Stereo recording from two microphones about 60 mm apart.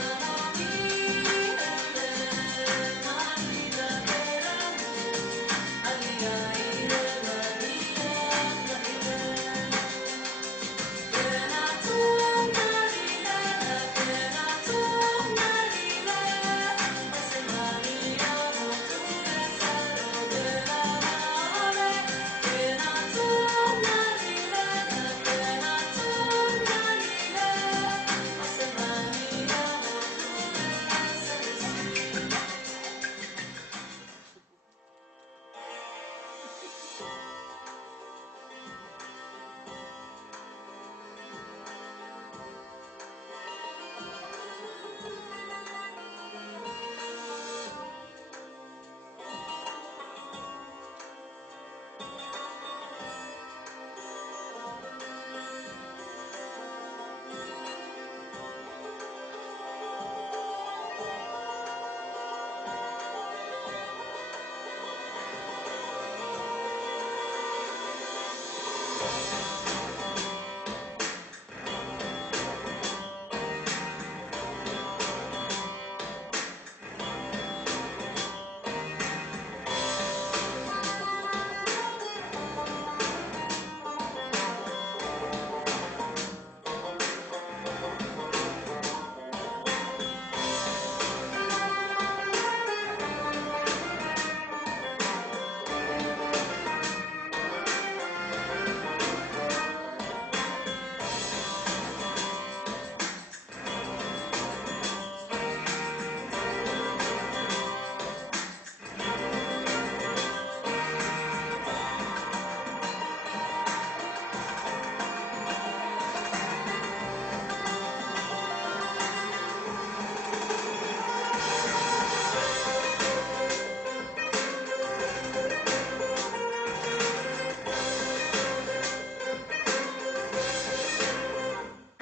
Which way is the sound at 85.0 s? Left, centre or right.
Centre.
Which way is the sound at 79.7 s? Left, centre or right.
Centre.